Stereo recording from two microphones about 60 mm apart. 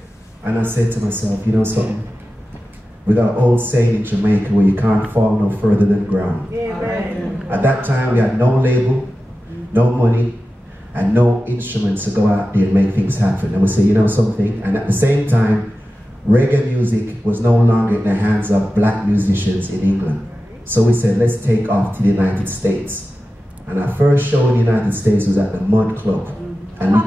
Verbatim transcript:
And I said to myself, you know something? With that old saying in Jamaica where you can't fall no further than ground. Amen. At that time we had no label, no money, and no instruments to go out there and make things happen. And we say, you know something? And at the same time, reggae music was no longer in the hands of black musicians in England. So we said, let's take off to the United States. And our first show in the United States was at the Mud Club. And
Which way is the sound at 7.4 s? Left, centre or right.
Right.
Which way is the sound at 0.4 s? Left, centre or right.
Right.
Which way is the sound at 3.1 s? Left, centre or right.
Right.